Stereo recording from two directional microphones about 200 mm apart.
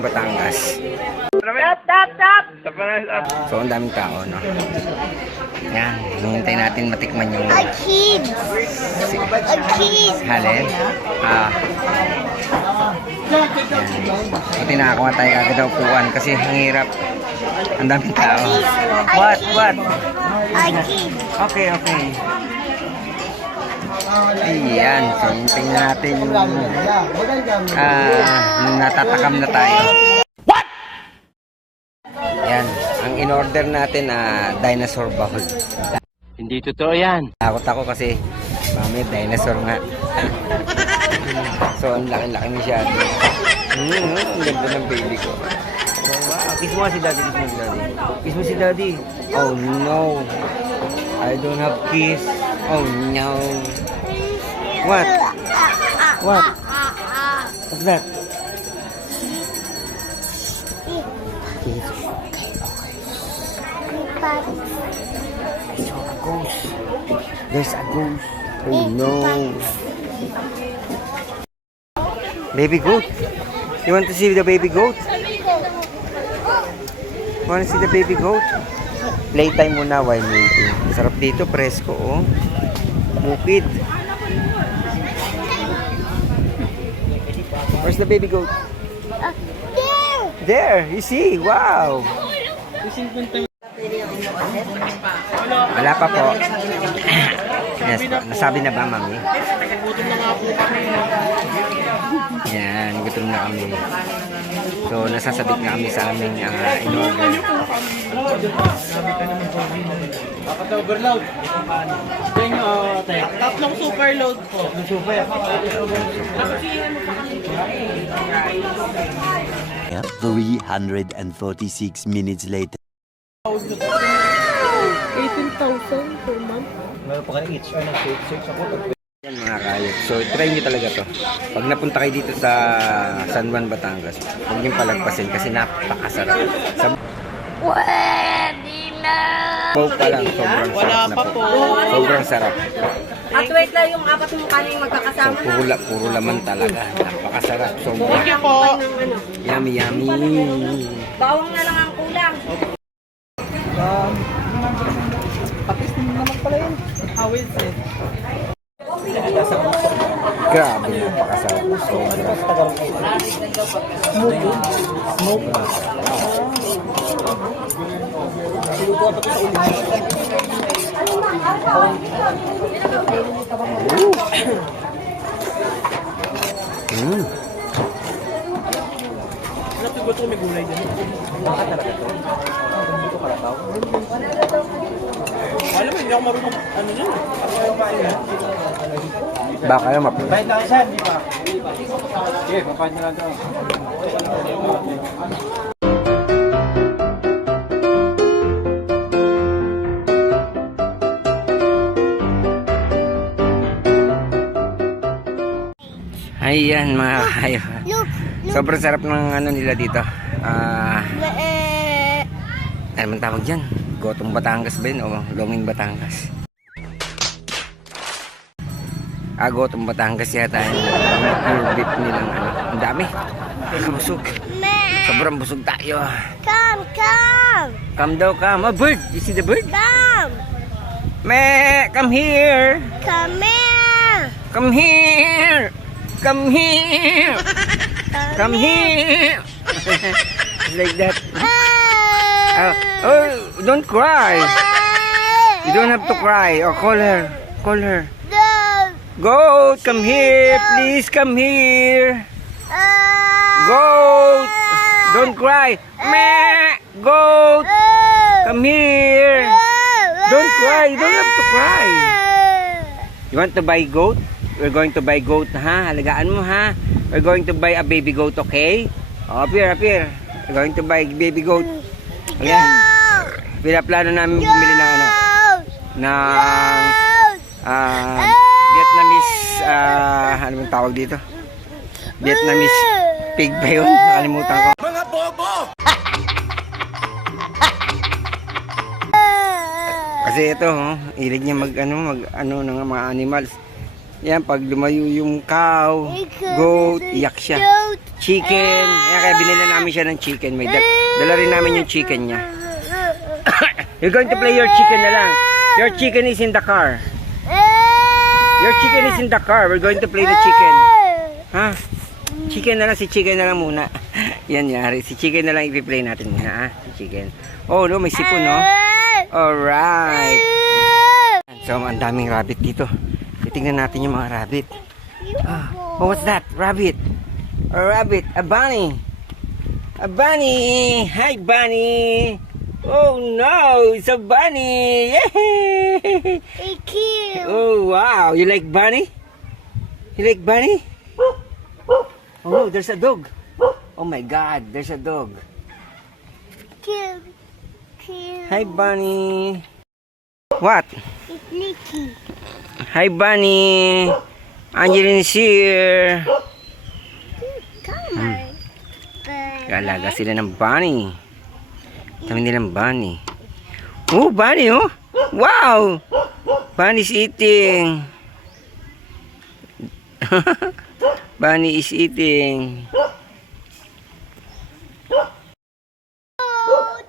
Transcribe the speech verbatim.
Batangas. Stop, stop, stop! So, ang daming tao, no? Yan, hinihintay natin matikman yung... A kids! Si... A kids! Halin? Ah... Buti nakakuha tayo agad ng upuan kasi ang hirap. Ang daming tao. What? What? A kids! Okay, okay. Ayan, so hintayin natin yung uh, natatakam na tayo. What? Ayan, ang in-order natin na uh, dinosaur bowl. Hindi totoo yan. Takot ako kasi mami, dinosaur nga. So, ang laki-laki niya. Hmm, ang ganda ng baby ko. So, wow, kiss mo si daddy, kiss mo si daddy. Kiss mo si daddy. Oh no, I don't have kiss. Oh no. What? What? What's that? It's a ghost. There's a ghost. Oh no. Baby goat. You want to see the baby goat? Want to see the baby goat? Playtime muna while waiting. Sarap dito, presko oh. Bukid. Where's the baby goat? Uh, there! There! You see? Wow! Wala pa po. Yes, nasabi na ba, mami? Yan, gutom na kami. So, nasasabit na kami sa aming uh, in-order. Bakit overload? Ito yung uh, tatlong super load po. Super. three hundred forty-six minutes later. eighteen thousand per month. Meron pa kayo each or na search ako. Yan mga kayot. So, try nyo talaga to. Pag napunta kayo dito sa San Juan, Batangas, huwag nyo palagpasin kasi napakasarap. Sa... Pwede na! Coke pa lang, sobrang sarap na po. Sobrang sarap. At wait lang yung apat mong kanin magkakasama so, puro, puro laman talaga. Napakasarap. Sobrang. Thank you po. Yummy, yummy. Bawang na lang ang kulang. Um, Pakis naman pala yun. How is it? Grabe, napakasarap. Sobrang. Smoke. Smoke. Mm. Natigod ko may gulay din. Baka talaga to. Dito ka lang daw. Alam mo, hindi ako marunong ano yun. Baka yung mapin. Bahit lang siya, di ba? Sige, papahit na lang ito. Ayan mga kayo. Sobrang sarap ng ano nila dito. Ah, uh, ano man tawag dyan? Gotong Batangas ba yun? O Longin Batangas? Ah, Gotong Batangas yata yung pure beef nilang ano. Ang dami. Kabusog. Sobrang busog tayo. Come, come. Come daw, come. Oh, bird. You see the bird? Come. Me, come here. Come here. Come here. Come here. Come here. Like that. Uh, oh, don't cry. You don't have to cry. Oh, call her. Call her. Goat, come here. Please come here. Goat. Don't cry. Meh. Goat. Come here. Don't cry. You don't have to cry. You want to buy goat? We're going to buy goat, ha? Halagaan mo, ha? We're going to buy a baby goat, okay? Oh, up here, up here. We're going to buy baby goat. Ayan. Pinaplano namin bumili ng ano? Ng uh, Vietnamese, uh, ano bang tawag dito? Vietnamese pig ba yun? Nakalimutan ko. Mga bobo! Kasi ito, oh, hilig niya mag, ano, mag, ano, ng mga animals. Yan, pag lumayo yung cow, goat, iyak siya. Chicken, yan, kaya binila namin siya ng chicken. May dal dala rin namin yung chicken niya. You're going to play your chicken na lang. Your chicken is in the car. Your chicken is in the car. We're going to play the chicken. Ha? Chicken na lang, si chicken na lang muna. Yan, yari. Si chicken na lang i-play natin muna, ha? Si chicken. Oh, no, may sipon, no? Alright. So, ang daming rabbit dito. Tingnan natin yung mga rabbit. Ah, oh, what's that? Rabbit. A rabbit. A bunny. A bunny. Hi, bunny. Oh, no. It's a bunny. Yay! Cute. Oh, wow. You like bunny? You like bunny? Oh, no. There's a dog. Oh, my God. There's a dog. Cute. Cute. Hi, bunny. What? It's Nicky. Hi, Bunny. Angeline is here. Hmm. Galaga sila ng bunny. Dami nilang bunny. Oh, bunny, oh. Wow. Bunny is eating. Bunny is eating.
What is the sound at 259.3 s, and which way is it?
Baby cry, 10° right (ahead or behind).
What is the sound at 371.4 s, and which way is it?
Speech, 20° left (ahead or behind).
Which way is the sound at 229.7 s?
25° left (ahead or behind).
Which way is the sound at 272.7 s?
20° left (ahead or behind).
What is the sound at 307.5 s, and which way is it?
Baby cry, 15° left (ahead or behind).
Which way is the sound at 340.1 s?
30° right (ahead or behind).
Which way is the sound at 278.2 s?
20° left (ahead or behind).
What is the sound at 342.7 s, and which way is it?
Speech, 30° right (ahead or behind).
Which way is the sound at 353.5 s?
15° left (ahead or behind).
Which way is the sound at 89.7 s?
20° left (ahead or behind).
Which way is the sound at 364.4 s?
20° left (ahead or behind).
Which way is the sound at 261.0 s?
5° left (ahead or behind).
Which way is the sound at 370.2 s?
20° left (ahead or behind).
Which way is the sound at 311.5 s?
10° right (ahead or behind).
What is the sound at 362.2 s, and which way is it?
Speech, 15° left (ahead or behind).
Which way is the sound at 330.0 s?
25° right (ahead or behind).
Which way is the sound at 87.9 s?
30° right (ahead or behind).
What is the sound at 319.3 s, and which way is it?
Speech, 15° right (ahead or behind).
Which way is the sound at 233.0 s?
25° left (ahead or behind).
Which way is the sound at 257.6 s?
10° left (ahead or behind).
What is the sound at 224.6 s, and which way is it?
Baby cry, 45° left (ahead or behind).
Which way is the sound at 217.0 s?
Centre (ahead or behind).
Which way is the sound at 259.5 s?
5° left (ahead or behind).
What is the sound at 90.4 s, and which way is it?
Speech, 15° right (ahead or behind).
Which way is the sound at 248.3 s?
20° left (ahead or behind).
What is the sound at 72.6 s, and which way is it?
Speech, centre (ahead or behind).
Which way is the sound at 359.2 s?
55° left (ahead or behind).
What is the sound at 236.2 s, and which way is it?
Speech, 5° right (ahead or behind).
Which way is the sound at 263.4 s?
10° right (ahead or behind).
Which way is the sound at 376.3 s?
25° left (ahead or behind).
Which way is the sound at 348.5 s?
30° right (ahead or behind).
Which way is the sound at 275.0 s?
15° left (ahead or behind).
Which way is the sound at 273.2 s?
5° right (ahead or behind).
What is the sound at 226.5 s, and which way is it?
A child's voice, 20° left (ahead or behind).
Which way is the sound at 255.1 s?
10° right (ahead or behind).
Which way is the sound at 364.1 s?
5° left (ahead or behind).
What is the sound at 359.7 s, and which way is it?
Speech, 5° left (ahead or behind).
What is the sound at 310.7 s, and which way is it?
Baby cry, 15° left (ahead or behind).